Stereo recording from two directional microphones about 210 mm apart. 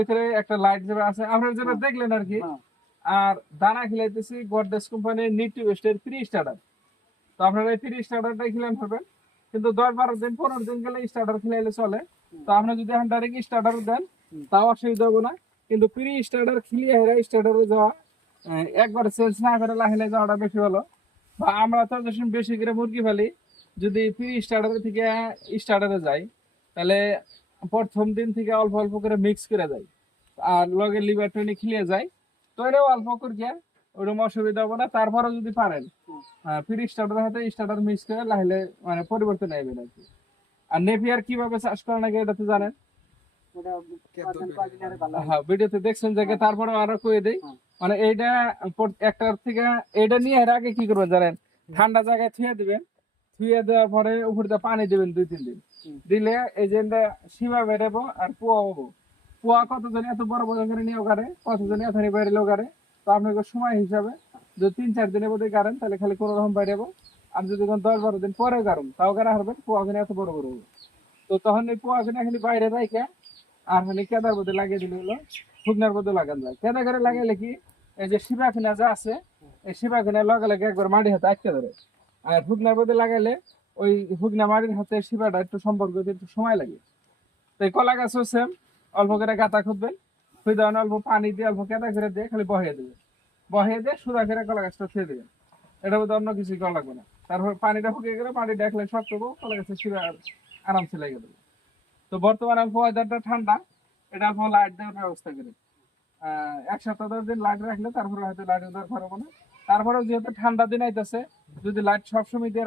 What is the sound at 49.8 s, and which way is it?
Speech, 20° right (ahead or behind).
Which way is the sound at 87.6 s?
5° right (ahead or behind).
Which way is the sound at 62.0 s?
5° left (ahead or behind).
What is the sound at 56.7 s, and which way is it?
Speech, 25° left (ahead or behind).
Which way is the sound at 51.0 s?
45° right (ahead or behind).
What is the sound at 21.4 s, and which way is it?
Speech, 10° right (ahead or behind).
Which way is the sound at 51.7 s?
25° right (ahead or behind).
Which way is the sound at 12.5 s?
10° right (ahead or behind).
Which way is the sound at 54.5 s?
10° right (ahead or behind).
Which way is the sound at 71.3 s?
10° right (ahead or behind).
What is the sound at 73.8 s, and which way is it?
A man's voice, 15° right (ahead or behind).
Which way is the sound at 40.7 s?
10° right (ahead or behind).